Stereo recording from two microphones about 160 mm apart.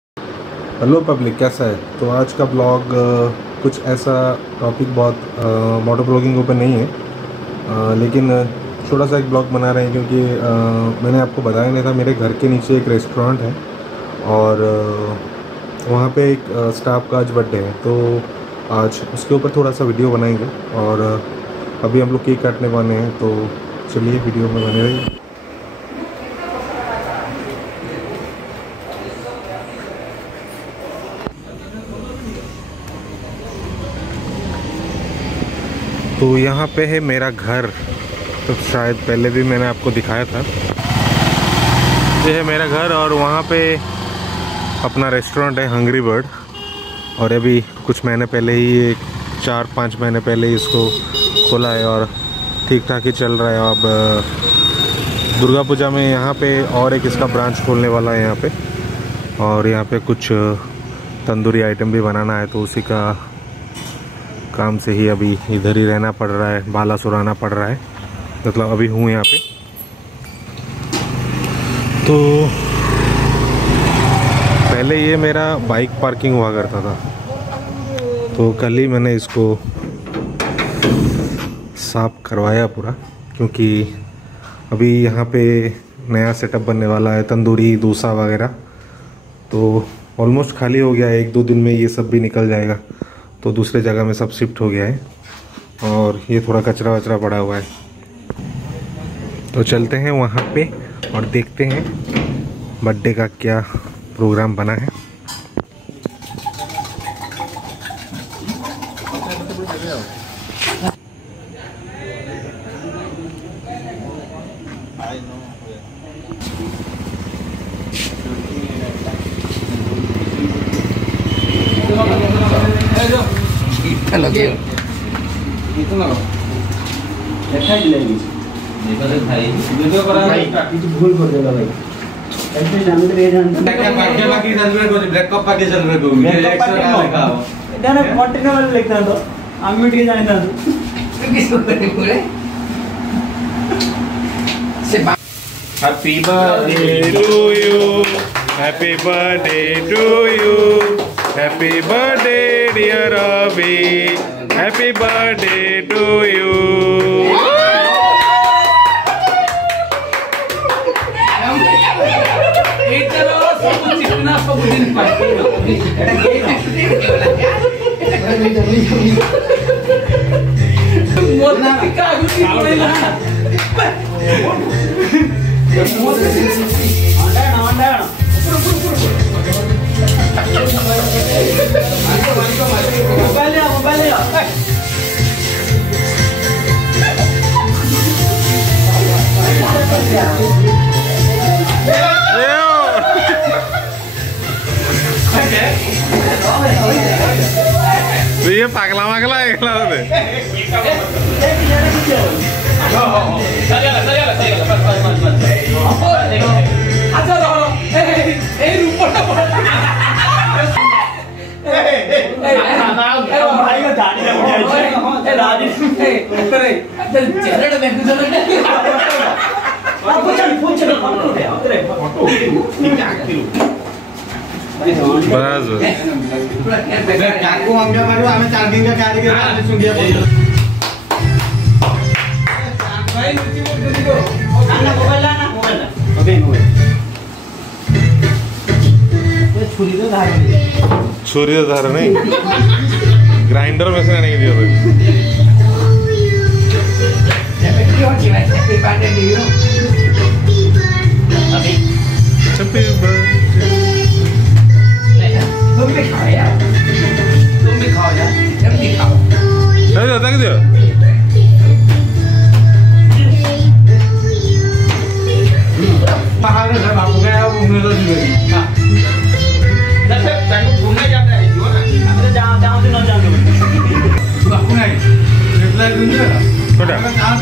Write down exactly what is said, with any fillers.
Hello public, कैसा है? तो आज का ब्लॉग कुछ ऐसा टॉपिक बहुत मोटो ब्लॉगिंग के ऊपर नहीं है, आ, लेकिन छोटा सा एक ब्लॉग बना रहे हैं क्योंकि आ, मैंने आपको बताया नहीं था, मेरे घर के नीचे एक रेस्टोरेंट है और वहाँ पे एक स्टाफ का आज बर्थडे है, तो आज उसके ऊपर थोड़ा सा वीडियो बनाएंगे। और अभी हम लोग केक काटने वाले हैं, तो चलिए वीडियो में बने रहिए। तो यहाँ पे है मेरा घर, तो शायद पहले भी मैंने आपको दिखाया था। ये है मेरा घर और वहाँ पे अपना रेस्टोरेंट है हंग्री बर्ड, और अभी कुछ महीने पहले ही, चार पाँच महीने पहले ही इसको खोला है और ठीक ठाक ही चल रहा है। अब दुर्गा पूजा में यहाँ पे और एक इसका ब्रांच खोलने वाला है यहाँ पे, और यहाँ पे कुछ तंदूरी आइटम भी बनाना है, तो उसी का काम से ही अभी इधर ही रहना पड़ रहा है, बाला सुराना पड़ रहा है, मतलब अभी हूँ यहाँ पे। तो पहले ये मेरा बाइक पार्किंग हुआ करता था, तो कल ही मैंने इसको साफ करवाया पूरा, क्योंकि अभी यहाँ पे नया सेटअप बनने वाला है, तंदूरी डोसा वगैरह, तो ऑलमोस्ट खाली हो गया है। एक दो दिन में ये सब भी निकल जाएगा, तो दूसरे जगह में सब शिफ्ट हो गया है और ये थोड़ा कचरा वचरा पड़ा हुआ है। तो चलते हैं वहाँ पे और देखते हैं बर्थडे का क्या प्रोग्राम बना है। लगे कितना देखा ही नहीं, देखा तो भाई वीडियो करा कुछ भूल कर देगा भाई, ऐसे जानते रह जानते क्या पार्टी बाकी सेलिब्रेट करो, ब्लैक कप पार्टी सेलिब्रेट करो, ये एक्स्ट्रा लिखा हो इधर कंटेनर वाले लिखता तो हम मिट के जानता तो किसको करे पूरे से। Happy birthday to you, happy birthday to you, happy birthday dear अभी, happy birthday to you. Mobile mobile ये पागला पागला है बस चार दिन का कार्य सुन दिया छुरी तो धार नहीं, ग्राइंडर में से नहीं दिया तुम भी खाओ यार, तुम भी खाओ यार, तुम भी खाओ। अरे दादा किधर? बाहर से बाबू गया वो घूमने तो नहीं। हाँ। जैसे तैਨੂੰ घूमने जाता है जो ना, हम तो जहाँ जहाँ से ना जाने। बाबू नहीं, रिप्लाई दूँगा।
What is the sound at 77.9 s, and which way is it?
Speech, 25° left (ahead or behind).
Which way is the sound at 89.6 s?
15° left (ahead or behind).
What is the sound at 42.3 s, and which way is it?
Speech, 5° left (ahead or behind).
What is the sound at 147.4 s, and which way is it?
Music, 10° left (ahead or behind).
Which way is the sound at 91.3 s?
30° left (ahead or behind).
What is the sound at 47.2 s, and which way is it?
Speech, 20° left (ahead or behind).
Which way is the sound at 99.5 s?
15° left (ahead or behind).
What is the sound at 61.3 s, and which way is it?
Speech, 15° left (ahead or behind).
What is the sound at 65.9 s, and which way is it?
Speech, 15° left (ahead or behind).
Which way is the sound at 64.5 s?
15° left (ahead or behind).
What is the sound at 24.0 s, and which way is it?
Speech, 30° left (ahead or behind).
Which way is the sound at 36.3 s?
15° left (ahead or behind).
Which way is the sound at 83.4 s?
20° left (ahead or behind).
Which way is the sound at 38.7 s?
15° left (ahead or behind).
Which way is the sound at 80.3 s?
20° left (ahead or behind).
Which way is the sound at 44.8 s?
5° left (ahead or behind).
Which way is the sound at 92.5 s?
15° left (ahead or behind).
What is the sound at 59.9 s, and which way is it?
Speech, 5° left (ahead or behind).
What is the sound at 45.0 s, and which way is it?
Speech, 15° left (ahead or behind).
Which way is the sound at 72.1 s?
45° left (ahead or behind).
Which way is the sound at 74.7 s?
20° left (ahead or behind).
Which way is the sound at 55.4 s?
30° left (ahead or behind).